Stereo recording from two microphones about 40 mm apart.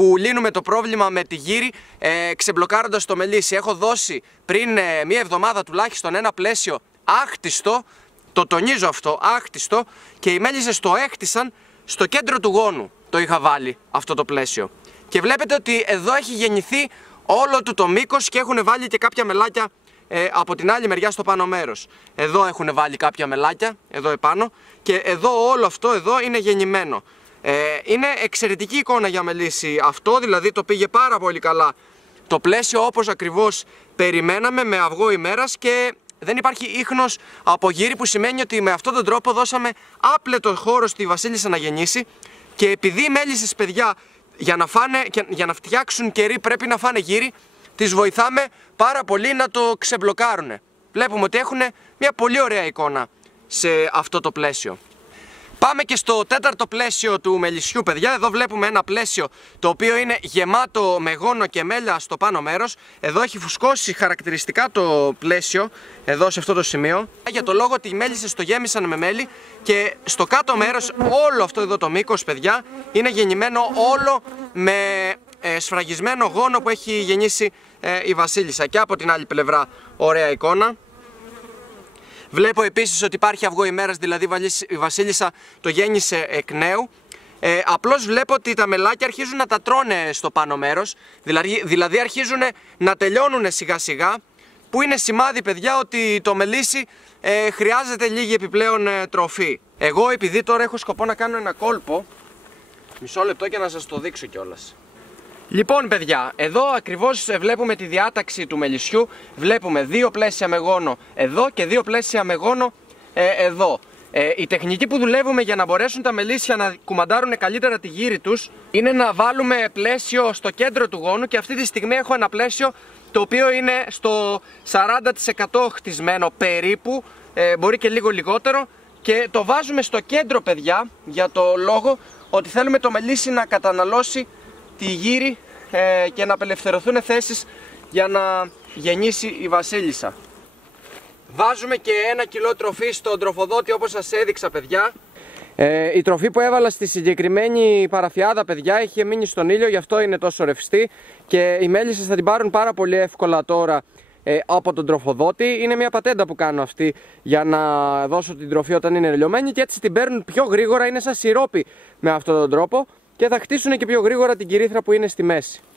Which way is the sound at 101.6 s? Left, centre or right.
Centre.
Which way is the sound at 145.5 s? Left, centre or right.
Right.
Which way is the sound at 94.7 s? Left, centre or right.
Centre.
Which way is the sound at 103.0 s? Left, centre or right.
Centre.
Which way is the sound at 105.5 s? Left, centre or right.
Left.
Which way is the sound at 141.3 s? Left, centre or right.
Centre.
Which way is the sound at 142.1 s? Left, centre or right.
Centre.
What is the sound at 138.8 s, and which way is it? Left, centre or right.
Speech, centre.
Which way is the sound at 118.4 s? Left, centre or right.
Left.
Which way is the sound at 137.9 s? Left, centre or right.
Left.